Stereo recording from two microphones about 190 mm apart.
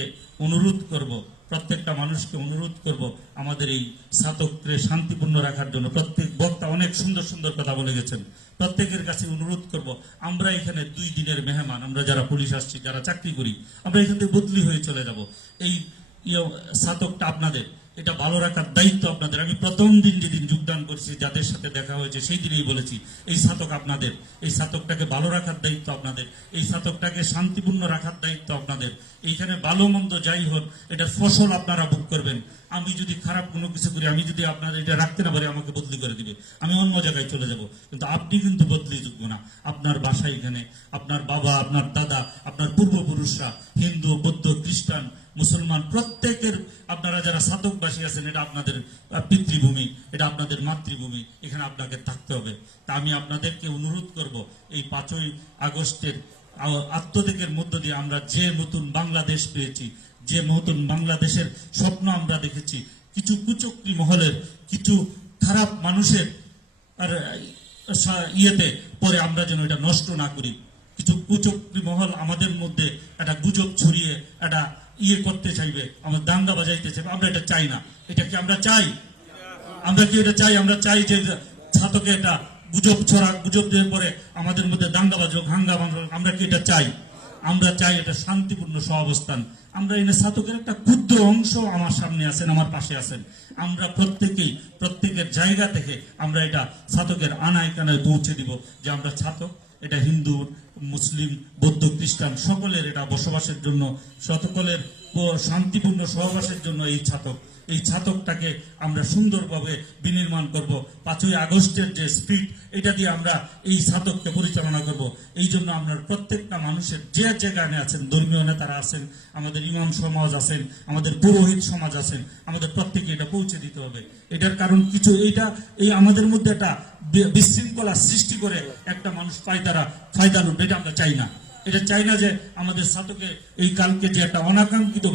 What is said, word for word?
অনুরোধ করব, প্রত্যেকটা মানুষকে অনুরোধ করব আমাদের এই স্নাতককে শান্তিপূর্ণ রাখার জন্য। প্রত্যেক বক্তা অনেক সুন্দর সুন্দর কথা বলে গেছেন, প্রত্যেকের কাছে অনুরোধ করব, আমরা এখানে দুই দিনের মেহমান, আমরা যারা পুলিশ আসছি, যারা চাকরি করি, আমরা এখান থেকে বদলি হয়ে চলে যাব। এই স্নাতকটা আপনাদের, এটা ভালো রাখার দায়িত্ব আপনাদের। আমি প্রথম দিন যেদিন যোগদান করছি, যাদের সাথে দেখা হয়েছে, সেই দিনেই বলেছি এই স্নাতক আপনাদের, এই স্নাতকটাকে ভালো রাখার দায়িত্ব আপনাদের, এই স্নাতকটাকে শান্তিপূর্ণ রাখার দায়িত্ব আপনাদের। এইখানে ভালো মন্দ যাই হোক, এটা ফসল আপনারা ভোগ করবেন। আমি যদি খারাপ কোনো কিছু করি, আমি যদি আপনাদের এটা রাখতে না পারি, আমাকে বদলি করে দিবে, আমি অন্য জায়গায় চলে যাব। কিন্তু আপনি কিন্তু বদলি যোগ্য না। আপনার বাসা এখানে, আপনার বাবা, আপনার দাদা, আপনার পূর্বপুরুষরা, হিন্দু, বৌদ্ধ, খ্রিস্টান, মুসলমান, প্রত্যেকের আপনারা যারা স্নাতকবাসী আছেন, এটা আপনাদের পিতৃভূমি, এটা আপনাদের মাতৃভূমি, এখানে আপনাকে থাকতে হবে। তা আমি আপনাদেরকে অনুরোধ করব, এই পাঁচই আগস্টের আত্মত্যাগের মধ্য দিয়ে আমরা যে নতুন বাংলাদেশ পেয়েছি, যে নতুন বাংলাদেশের স্বপ্ন আমরা দেখেছি, কিছু কুচক্রী মহলের, কিছু খারাপ মানুষের আর ইয়েতে পরে আমরা যেন এটা নষ্ট না করি। কিছু কুচক্রী মহল আমাদের মধ্যে একটা গুজব ছড়িয়ে একটা ইয়ে করতে চাইবে, আমার দাঙ্গা বাজাইতে চাইবে, আমরা এটা চাই না। এটা কি আমরা চাই? আমরা কি এটা চাই? আমরা চাই যে ছাত্রকে এটা গুজব ছড়া, গুজব দেওয়ার পরে আমাদের মধ্যে দাঙ্গা বাজক, হাঙ্গামা, আমরা কি এটা চাই? আমরা চাই এটা শান্তিপূর্ণ সহাবস্থান। আমরা এনে ছাত্রকের একটা ক্ষুদ্র অংশ আমার সামনে আছেন, আমার পাশে আছেন, আমরা প্রত্যেকেই প্রত্যেকের জায়গা থেকে আমরা এটা ছাত্রকের আনায় কানায় পৌঁছে দিব যে আমরা ছাত্র, এটা হিন্দু, মুসলিম, বৌদ্ধ, খ্রিস্টান সকলের এটা বসবাসের জন্য, সকলের শান্তিপূর্ণ সহবাসের জন্য এই ছাতক, এই ছাতকটাকে আমরা সুন্দরভাবে বিনির্মাণ করব। পাঁচই আগস্টের যে স্পিড, এটা দিয়ে আমরা এই ছাতককে পরিচালনা করব। এই জন্য আমরা প্রত্যেকটা মানুষের যে যেখানে আছেন, ধর্মীয় নেতারা আছেন, আমাদের ইমাম সমাজ আছেন, আমাদের পুরোহিত সমাজ আছেন, আমাদের প্রত্যেকে এটা পৌঁছে দিতে হবে। এটার কারণ কিছু, এইটা এই আমাদের মধ্যে একটা বিশৃঙ্খলা সৃষ্টি করে একটা মানুষ পায়তারা ফায়দা লুট, এটা আমরা চাই না। এটা চাই না যে আমাদের ছাতকে এই কালকে যে একটা অনাকাঙ্ক্ষিত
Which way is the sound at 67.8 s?
70° right (ahead or behind).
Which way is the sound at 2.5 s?
70° right (ahead or behind).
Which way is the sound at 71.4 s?
75° right (ahead or behind).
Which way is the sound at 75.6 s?
70° right (ahead or behind).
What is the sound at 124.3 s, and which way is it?
A man's voice, 70° right (ahead or behind).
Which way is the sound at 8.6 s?
70° right (ahead or behind).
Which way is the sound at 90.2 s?
65° right (ahead or behind).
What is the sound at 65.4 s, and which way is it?
A man's voice, 70° right (ahead or behind).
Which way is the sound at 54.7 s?
75° right (ahead or behind).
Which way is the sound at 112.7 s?
70° right (ahead or behind).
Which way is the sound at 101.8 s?
70° right (ahead or behind).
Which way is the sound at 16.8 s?
70° right (ahead or behind).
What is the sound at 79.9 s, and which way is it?
A man's voice, 70° right (ahead or behind).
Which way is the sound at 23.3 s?
70° right (ahead or behind).